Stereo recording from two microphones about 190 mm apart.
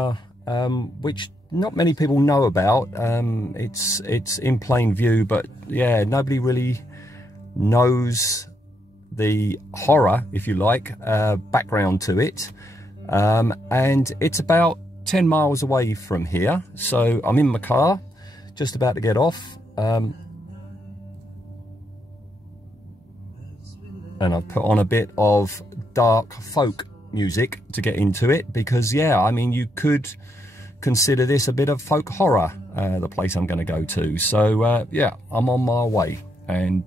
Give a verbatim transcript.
um, which not many people know about. Um, it's it's in plain view, but yeah, nobody really knows the horror, if you like, uh, background to it. Um, and it's about ten miles away from here, so I'm in my car, just about to get off. Um, and I've put on a bit of dark folk music to get into it, because yeah, I mean, you could consider this a bit of folk horror, uh, the place I'm going to go to. So uh, yeah, I'm on my way, and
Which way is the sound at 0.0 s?
25° left (ahead or behind).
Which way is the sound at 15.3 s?
15° left (ahead or behind).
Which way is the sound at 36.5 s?
5° left (ahead or behind).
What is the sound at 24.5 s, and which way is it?
Speech, 10° left (ahead or behind).